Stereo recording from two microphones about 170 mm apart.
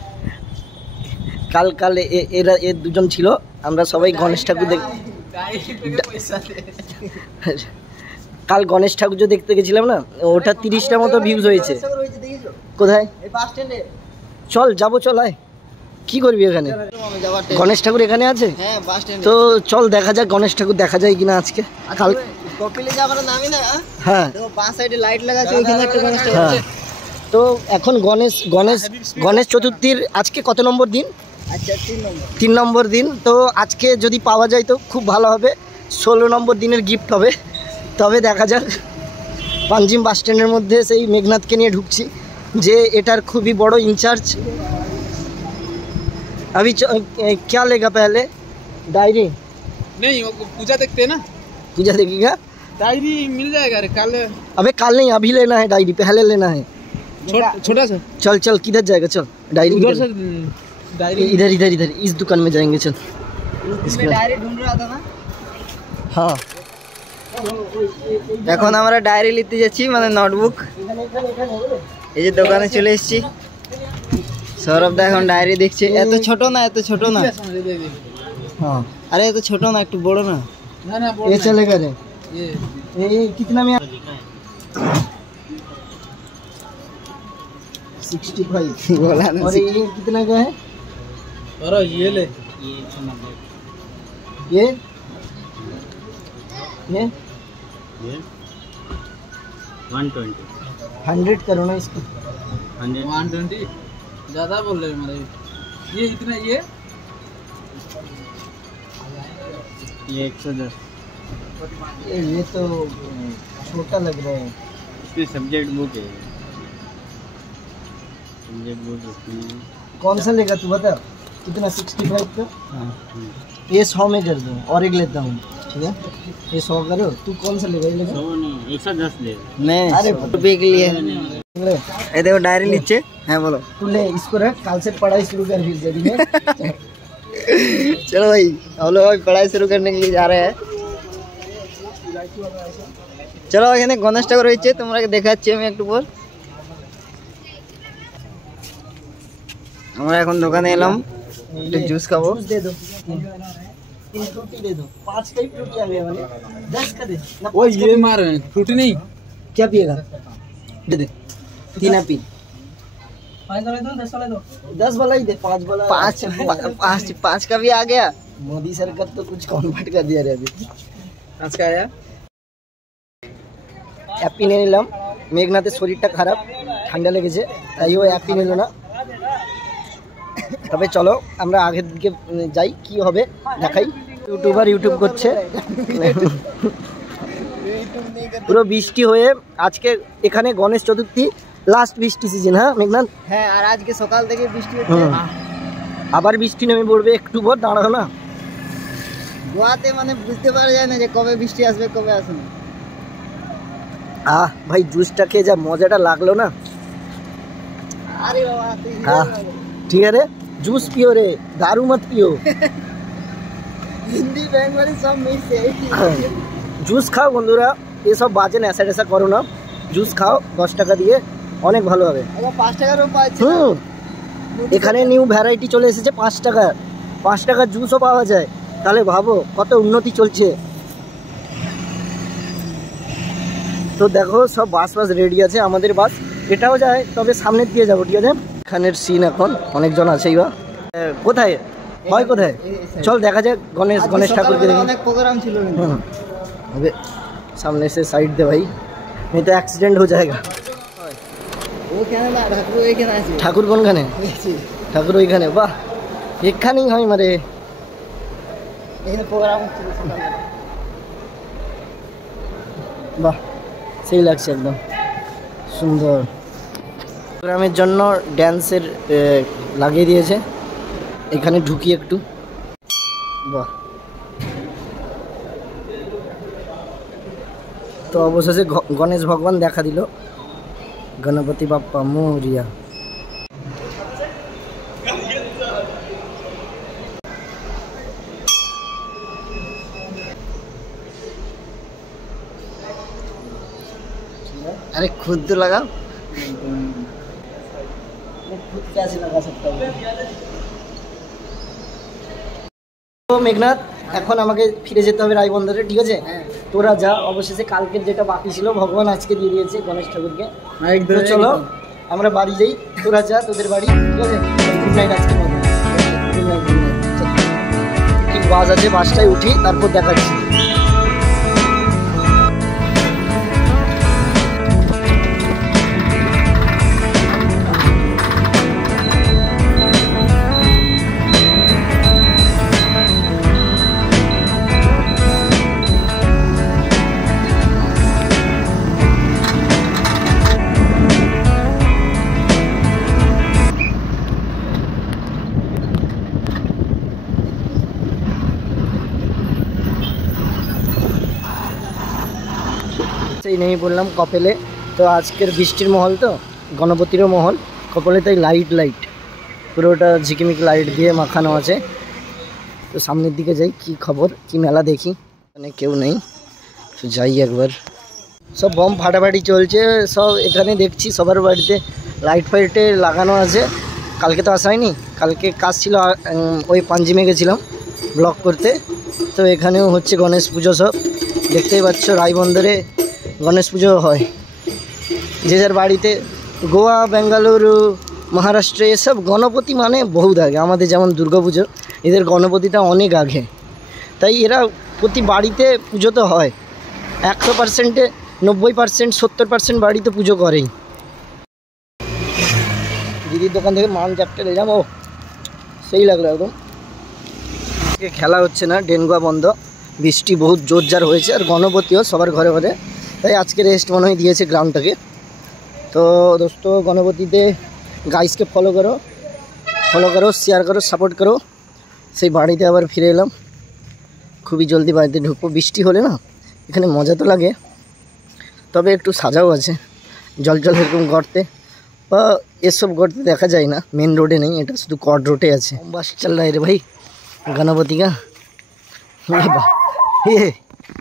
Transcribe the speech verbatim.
কাল কাল এরা এ দুজন ছিল, আমরা সবাই গণেশ ঠাকুর দেখ কাল গণেশ ঠাকুর যে দেখতে গেছিলাম না, ওটা তিরিশটা মতো ভিউজ হয়েছে। কোথায়? চল যাবো, চল আয়। কি করবি এখানে? গণেশ ঠাকুর এখানে আছে তো চল দেখা যাক গণেশ ঠাকুর দেখা যায় কিনা আজকে। কাল কপিলে যাওয়ার নামই না। হ্যাঁ পাঁচ সাইডে লাইট লাগা আছে, ওইখানে একটা গণেশ ঠাকুর আছে। তো এখন গণেশ গণেশ গণেশ চতুর্থীর আজকে কত নম্বর দিন? আচ্ছা তিন নম্বর তিন নম্বর দিন। তো আজকে যদি পাওয়া যায় তো খুব ভালো হবে, ষোলো নম্বর দিনের গিফট হবে। তবে দেখা যাক। পাঞ্জিম বাস স্ট্যান্ডের মধ্যে সেই মেঘনাথকে নিয়ে ঢুকছি, যে এটার খুবই বড় ইনচার্জ। अभी क्या लेगा पहले? डायरी नहीं, वो पूजा देखते हैं ना। पूजा देखेगा, डायरी मिल जाएगा। अरे कल, अबे कल नहीं, अभी लेना है डायरी, पहले लेना है। छोटा सा चल चल, किधर जाएगा? चल डायरी इधर से, डायरी इधर इधर इधर इस दुकान में जाएंगे। चल इसमें डायरी ढूंढ रहा था ना। हाँ এখন আমরা ডায়েরি নিতে যাচ্ছি, মানে নোটবুক। এই যে দোকানে চলে এসেছি। সৌরভ দা এখন ডায়েরি দেখছে। এত ছোট না, এত ছোট না। হ্যাঁ আরে এত ছোট না, একটু বড় না। না না বড়, ये चलेगा रे। ये ये कितना में? सिक्सटी फाइव बोला ना। और ये कितना का है? अरे ये ले, ये ये ये वन ट्वेंटी। हंड्रेड करो ना इसको। हंड्रेड वन ट्वेंटी ज़्यादा बोल रहे हमारे। ये इतना, ये ये एक सौ दस। ये तो छोटा लग रहा है। इसकी सब्जेक्ट बुक है। सब्जेक्ट बुक कौन सा लेगा तू बता? कितना? सिक्सटी फाइव का। हाँ ये सौ में कर दो, और एक लेता हूँ। ठीक है ये सौ करो। तू कौन सा लेगा? ये सौ नहीं, एक सौ दस ले। नहीं अरे रुपये के लिए। ये देखो डायरी नीचे। हाँ बोलो। तू ले इसको रख, कल से पढ़ाई शुरू कर फिर जल्दी में। चलो भाई, हम लोग अभी पढ़ाई शुरू करने के लिए जा रहे हैं। चलो এখানে গণেশ ঠাকুর রয়েছে, তোমরাকে দেখাচ্ছি আমি একটু পর। আমরা এখন দোকানে এলাম, একটু জুস খাবো। দে দো तीन फ्रूटी दे दो। पांच का ही फ्रूटी आ गया वाले, दस का दे ना। वो ये मार रहे हैं फ्रूटी नहीं। क्या पिएगा? दे दे तीन पी। पाँच वाला दो, दस वाला दो। दस वाला ही दे, पाँच वाला। पाँच पाँच पाँच का भी आ गया। मोदी सरकार तो कुछ कन्वर्ट कर दिया रे अभी। पाँच का आया। অ্যাপি নিয়ে নিলাম। মেঘনাথের শরীরটা খারাপ, ঠান্ডা লেগেছে, তাই ও অ্যাপি নিল না। তবে চলো আমরা আগের দিকে যাই, কি হবে দেখাই। ইউটিউবার ইউটিউব করছে পুরো বৃষ্টি হয়ে। আজকে এখানে গণেশ চতুর্থী লাস্ট বৃষ্টি সিজন। হ্যাঁ মেঘনাথ? হ্যাঁ আর আজকে সকাল থেকে বৃষ্টি হচ্ছে, আবার বৃষ্টি নেমে পড়বে একটু পর। দাঁড়াও না, গোয়াতে মানে বুঝতে পারা যায় না যে কবে বৃষ্টি আসবে কবে আসবে না। আহ ভাই জুসটা খেয়ে যা মজাটা লাগলো না। আরে বাবা ठीक है रे, जूस पियो रे, दारू मत पियो। हिंदी बंगाली सब मिक्स है। जूस खाओ बंधुरा, ये सब बाजे ना, ऐसा ऐसा करो ना। जूस खाओ दस টাকা দিয়ে, অনেক ভালো হবে। পাঁচ টাকারও পাচ্ছে। হুম এখানে নিউ ভ্যারাইটি চলে এসেছে, পাঁচ টাকা পাঁচ টাকার জুসও পাওয়া যায়। তাহলে ভাবো কত উন্নতি চলছে। তো দেখো সব বাস বাস রেডি আছে, আমাদের বাস এটাও যায়, তবে সামনের দিয়ে যাবো, ঠিক আছে। এখানের সিন এখন অনেকজন আছেই বা কোথায় হয় কোথায়, চল দেখা যাক। গণেশ গণেশ ঠাকুরকে অনেক প্রোগ্রাম ছিল, সামনে से साइड दे भाई, नहीं तो एक्सीडेंट हो जाएगा। ঠাকুর কোনখানে? ঠাকুর ওইখানে, বাহ এখানেই হয় মারে। বাহ সেই লাগছে, একদম সুন্দর। প্রোগ্রামের জন্য ড্যান্সের লাগিয়ে দিয়েছে, এখানে ঢুকি একটু। বাহ, তো অবশেষে গণেশ ভগবান দেখা দিল। গণপতি বাপ্পা মোরিয়া। अरे खुद तो लगा, खुद कैसे लगा सकता हूँ। তো মেঘনাথ এখন আমাকে ফিরে যেতে হবে রায়বন্দরে, ঠিক আছে? তোরা যা, অবশেষে কালকের যেটা বাকি ছিল ভগবান আজকে দিয়ে দিয়েছে গণেশ ঠাকুরকে। চলো আমরা বাড়ি যাই, তোরা যা তোদের বাড়ি, ঠিক আছে? গুড নাইট আজকে। ঠিক বাস আছে, বাসটায় উঠি তারপর দেখাচ্ছি। এই নেই বললাম কপেলে, তো আজকের বৃষ্টির মহল, তো গণপতিরও মহল কপেলে, তাই লাইট লাইট পুরোটা ঝিকিমিকি লাইট দিয়ে মাখানো আছে। তো সামনের দিকে যাই, কি খবর, কি মেলা দেখি। মানে কেউ নেই, তো যাই একবার। সব বম ফাটাফাটি চলছে সব এখানে, দেখছি সবার বাড়িতে লাইট ফাইটে লাগানো আছে। কালকে তো আসা হয়নি, কালকে কাজ ছিল, ওই পাঞ্জিমে গেছিলাম ব্লগ করতে। তো এখানেও হচ্ছে গণেশ পুজো, সব দেখতেই পাচ্ছ। রায়বন্দরে গণেশ পুজো হয় যে যার বাড়িতে। গোয়া, বেঙ্গালুরু, মহারাষ্ট্র এসব গণপতি মানে বহুত আগে, আমাদের যেমন দুর্গা পুজো, এদের গণপতিটা অনেক আগে। তাই এরা প্রতি বাড়িতে পুজো তো হয়, একশো পার্সেন্টে নব্বই পার্সেন্ট সত্তর পার্সেন্ট বাড়িতে পুজো করেই। দিদির দোকান থেকে মান চারটে নিলাম, ও সেই লাগলো একদম। খেলা হচ্ছে না, ডেনগুয়া বন্ধ, বৃষ্টি বহুত জোরজার হয়েছে, আর গণপতিও সবার ঘরে ঘরে, তাই আজকে রেস্ট মনে হয় দিয়েছে গ্রাউন্ডটাকে। তো দোস্ত গণপতিতে গাইসকে ফলো করো, ফলো করো, শেয়ার করো, সাপোর্ট করো। সেই বাড়িতে আবার ফিরে এলাম, খুবই জলদি বাড়িতে ঢুকবো। বৃষ্টি হলে না এখানে মজা তো লাগে, তবে একটু সাজাও আছে, জল জল এরকম গর্তে বা এসব গর্তে দেখা যায় না, মেন রোডে নেই, এটা শুধু কড রোডে আছে। বাস চাল রে ভাই গণপতি কা,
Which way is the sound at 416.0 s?
20° left (ahead or behind).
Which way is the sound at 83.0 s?
25° left (ahead or behind).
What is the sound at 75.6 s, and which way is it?
Speech, 25° left (ahead or behind).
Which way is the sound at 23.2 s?
35° left (ahead or behind).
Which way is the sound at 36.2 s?
Centre (ahead or behind).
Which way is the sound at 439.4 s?
15° left (ahead or behind).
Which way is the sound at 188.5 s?
10° right (ahead or behind).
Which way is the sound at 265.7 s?
Centre (ahead or behind).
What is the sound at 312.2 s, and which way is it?
Music, centre (ahead or behind).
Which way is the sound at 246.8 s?
5° right (ahead or behind).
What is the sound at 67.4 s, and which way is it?
Speech, centre (ahead or behind).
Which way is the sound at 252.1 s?
55° right (ahead or behind).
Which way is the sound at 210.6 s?
30° right (ahead or behind).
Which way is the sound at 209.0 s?
20° right (ahead or behind).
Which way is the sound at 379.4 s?
25° left (ahead or behind).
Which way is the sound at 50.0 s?
45° left (ahead or behind).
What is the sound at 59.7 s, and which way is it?
A man's voice, 55° left (ahead or behind).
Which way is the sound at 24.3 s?
85° left.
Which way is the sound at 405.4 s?
10° left (ahead or behind).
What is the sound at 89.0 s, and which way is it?
Speech, 60° left (ahead or behind).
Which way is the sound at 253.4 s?
Centre (ahead or behind).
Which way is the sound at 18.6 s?
50° left (ahead or behind).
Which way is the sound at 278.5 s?
10° left (ahead or behind).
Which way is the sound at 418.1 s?
30° left (ahead or behind).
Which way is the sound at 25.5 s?
40° left (ahead or behind).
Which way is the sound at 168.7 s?
25° right (ahead or behind).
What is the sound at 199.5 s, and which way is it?
Speech, 85° right.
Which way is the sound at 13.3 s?
Centre (ahead or behind).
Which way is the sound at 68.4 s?
20° left (ahead or behind).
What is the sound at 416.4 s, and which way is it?
Speech, 40° left (ahead or behind).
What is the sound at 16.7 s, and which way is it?
Speech, 60° left (ahead or behind).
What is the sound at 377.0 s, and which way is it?
Speech, 15° left (ahead or behind).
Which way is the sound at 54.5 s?
10° left (ahead or behind).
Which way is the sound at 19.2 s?
10° left (ahead or behind).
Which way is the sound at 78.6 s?
40° left (ahead or behind).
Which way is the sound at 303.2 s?
Centre (ahead or behind).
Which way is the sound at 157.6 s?
40° right (ahead or behind).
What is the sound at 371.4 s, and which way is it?
Speech, 5° right (ahead or behind).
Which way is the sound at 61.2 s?
5° left (ahead or behind).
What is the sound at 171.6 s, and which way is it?
A man's voice, 50° right (ahead or behind).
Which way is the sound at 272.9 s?
25° right (ahead or behind).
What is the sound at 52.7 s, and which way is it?
Speech, 55° left (ahead or behind).